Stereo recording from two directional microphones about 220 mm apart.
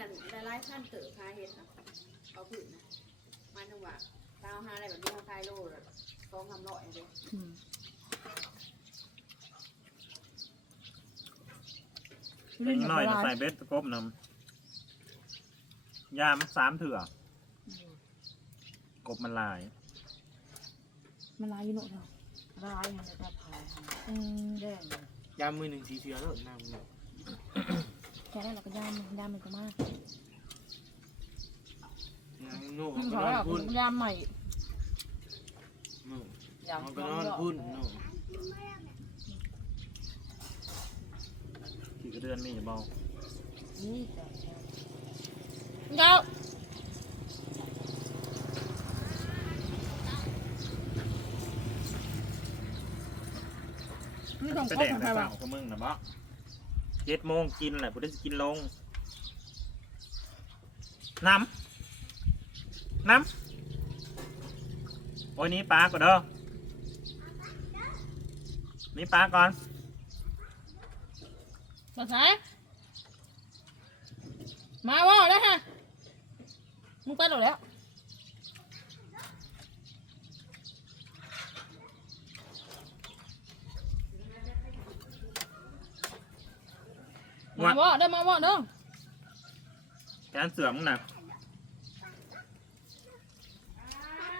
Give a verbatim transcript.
หลายๆท่านเติบคาเห็ดนะเขาผืนนะมันถึงว่าเต้าห้าอะไรแบบนี้เขาคายโลละสองคำร้อยเลยเป็นน้อยใส่เบ็ดตะกบน้ำยามสามเถื่อกบมันลายมันลายยี่โน่เนาะลายมันจะพายแดงยามมือหนึ่งสีเสือแล้วน้ำเนาะแค่นั้นเราก็ยามยามมันก็มากโน่ก็นอนพุ่นยามใหม่โน่ก็นอนพุ่นโน่กี่กระเดือนมีอยู่เบานี่เจ้าไปแดงแต่เช้าของมึงนะบ่เจ็ดโมงกินแหละผมได้กินลงน้ำน้ำโอ้ยนี้ปลาก่อนเด้อนี่ปลาก่อนมาใส่มาว่าได้ฮะมึงไปหรอแล้วมาว่าได้มาว่าเด้อแกนเสือมึงน่ะ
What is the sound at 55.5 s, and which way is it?
Speech, 5° left (ahead or behind).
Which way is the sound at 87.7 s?
25° right (ahead or behind).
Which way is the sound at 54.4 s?
10° right (ahead or behind).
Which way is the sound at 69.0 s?
Centre (ahead or behind).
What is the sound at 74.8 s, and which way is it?
Speech, 25° right (ahead or behind).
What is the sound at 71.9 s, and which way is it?
Speech, 25° right (ahead or behind).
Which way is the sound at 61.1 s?
5° left (ahead or behind).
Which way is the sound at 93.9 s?
45° right (ahead or behind).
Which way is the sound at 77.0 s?
25° right (ahead or behind).